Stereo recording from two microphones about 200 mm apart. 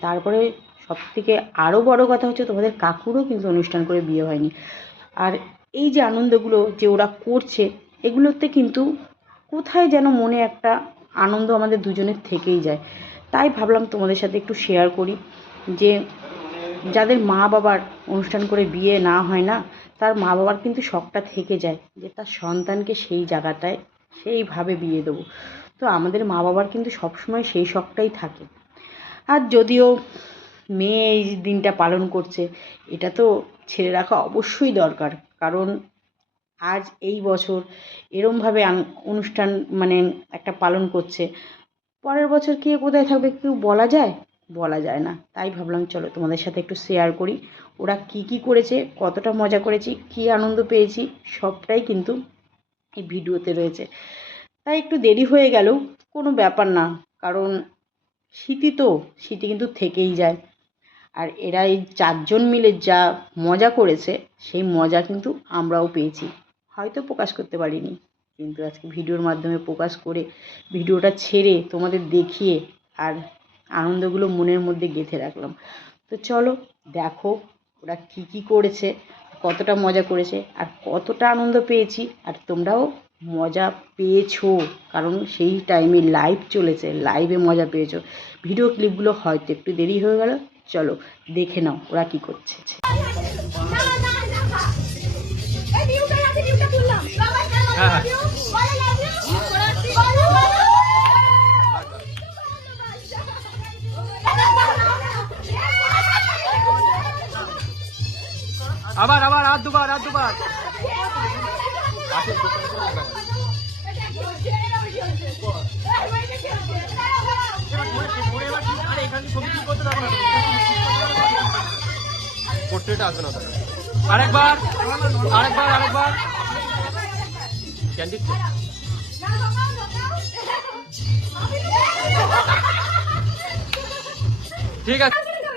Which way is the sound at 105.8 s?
Centre (ahead or behind).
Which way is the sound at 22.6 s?
15° right (ahead or behind).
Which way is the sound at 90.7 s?
15° right (ahead or behind).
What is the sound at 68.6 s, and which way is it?
A woman's voice, 15° right (ahead or behind).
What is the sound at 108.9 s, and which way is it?
A man's voice, 10° left (ahead or behind).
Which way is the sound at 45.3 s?
15° right (ahead or behind).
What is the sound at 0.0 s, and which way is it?
Speech, 15° right (ahead or behind).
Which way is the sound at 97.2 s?
Centre (ahead or behind).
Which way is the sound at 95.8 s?
45° left (ahead or behind).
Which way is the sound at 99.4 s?
Centre (ahead or behind).